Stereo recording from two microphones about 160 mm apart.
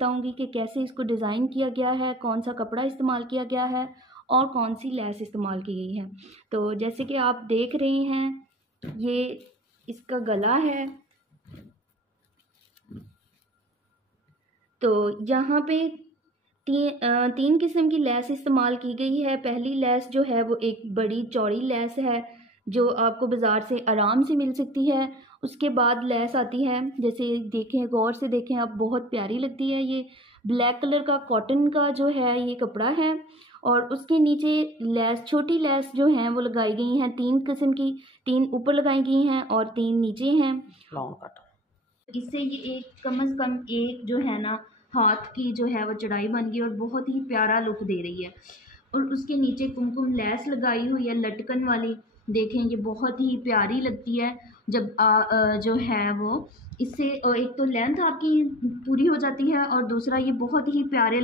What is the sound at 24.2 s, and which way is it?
Speech, 20° right (ahead or behind).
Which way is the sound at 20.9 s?
45° right (ahead or behind).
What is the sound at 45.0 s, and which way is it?
A woman's voice, 60° left (ahead or behind).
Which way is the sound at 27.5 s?
15° right (ahead or behind).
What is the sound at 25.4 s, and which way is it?
A woman's voice, 40° right (ahead or behind).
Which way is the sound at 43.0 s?
30° left (ahead or behind).